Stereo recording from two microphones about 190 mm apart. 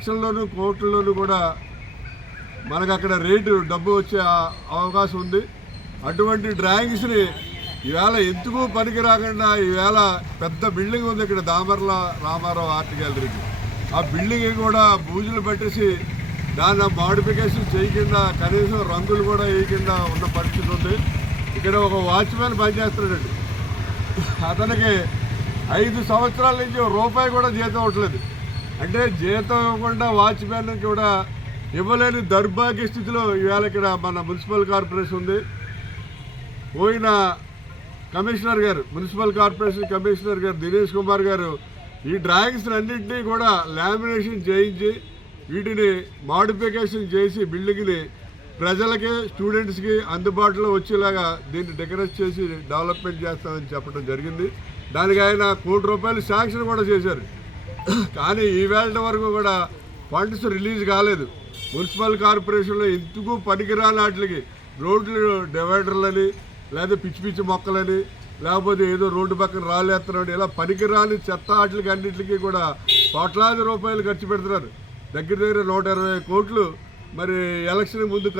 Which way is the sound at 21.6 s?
10° right (ahead or behind).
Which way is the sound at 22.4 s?
30° right (ahead or behind).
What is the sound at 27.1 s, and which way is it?
A man's voice, 25° right (ahead or behind).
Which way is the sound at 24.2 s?
30° right (ahead or behind).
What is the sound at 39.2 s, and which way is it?
A man's voice, 10° right (ahead or behind).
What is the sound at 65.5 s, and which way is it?
Speech, 25° right (ahead or behind).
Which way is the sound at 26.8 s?
10° right (ahead or behind).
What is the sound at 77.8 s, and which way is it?
A man's voice, 5° right (ahead or behind).